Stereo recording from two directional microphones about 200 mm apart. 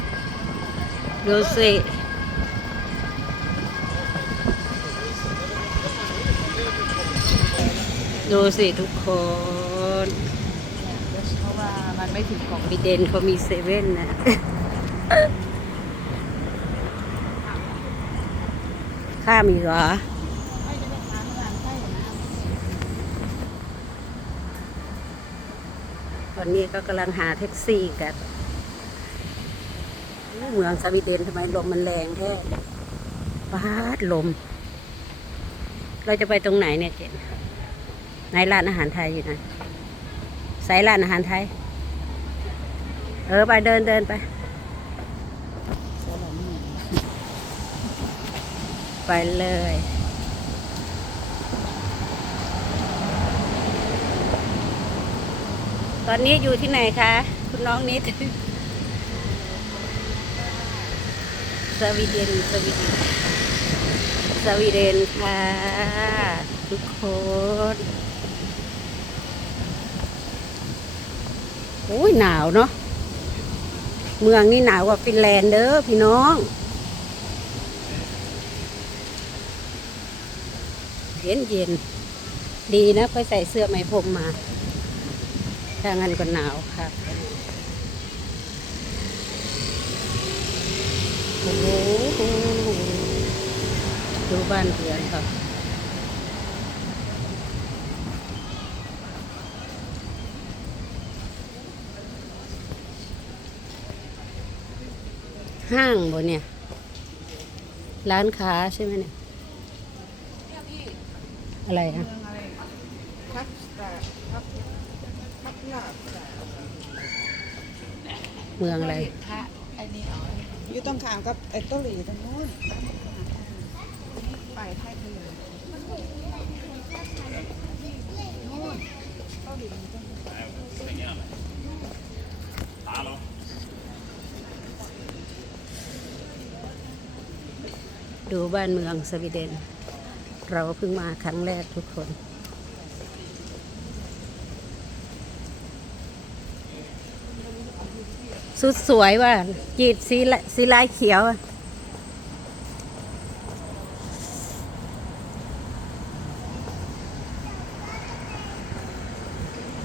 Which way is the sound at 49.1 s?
5° right (ahead or behind).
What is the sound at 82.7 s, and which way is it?
Speech, centre (ahead or behind).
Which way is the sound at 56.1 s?
10° right (ahead or behind).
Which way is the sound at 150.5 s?
20° right (ahead or behind).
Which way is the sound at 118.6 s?
5° right (ahead or behind).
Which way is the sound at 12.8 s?
Centre (ahead or behind).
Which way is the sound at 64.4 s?
5° right (ahead or behind).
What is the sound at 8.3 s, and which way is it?
Speech, centre (ahead or behind).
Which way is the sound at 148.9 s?
Centre (ahead or behind).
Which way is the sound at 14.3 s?
15° right (ahead or behind).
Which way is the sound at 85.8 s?
5° right (ahead or behind).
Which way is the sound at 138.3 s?
5° right (ahead or behind).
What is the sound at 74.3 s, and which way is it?
Speech, 15° right (ahead or behind).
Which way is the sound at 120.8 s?
25° left (ahead or behind).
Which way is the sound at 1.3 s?
Centre (ahead or behind).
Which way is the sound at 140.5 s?
10° right (ahead or behind).